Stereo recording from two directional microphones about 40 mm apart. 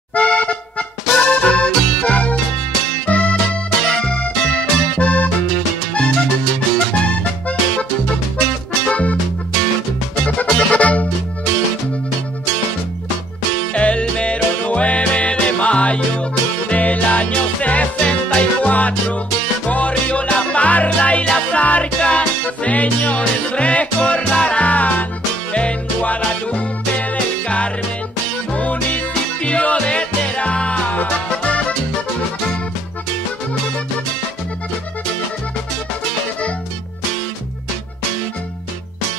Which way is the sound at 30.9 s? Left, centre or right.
Left.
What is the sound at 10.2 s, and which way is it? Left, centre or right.
Music, left.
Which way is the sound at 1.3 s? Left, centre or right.
Left.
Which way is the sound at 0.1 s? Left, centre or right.
Left.